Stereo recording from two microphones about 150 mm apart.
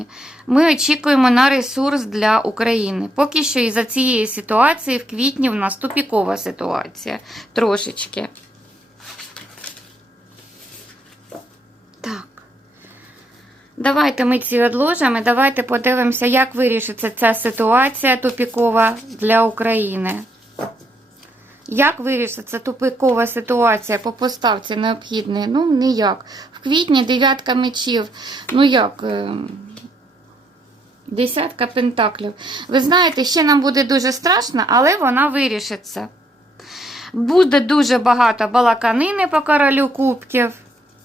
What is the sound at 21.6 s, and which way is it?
Speech, 15° right (ahead or behind).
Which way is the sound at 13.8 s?
Centre (ahead or behind).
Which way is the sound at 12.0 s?
5° right (ahead or behind).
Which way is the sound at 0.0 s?
5° right (ahead or behind).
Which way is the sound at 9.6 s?
10° left (ahead or behind).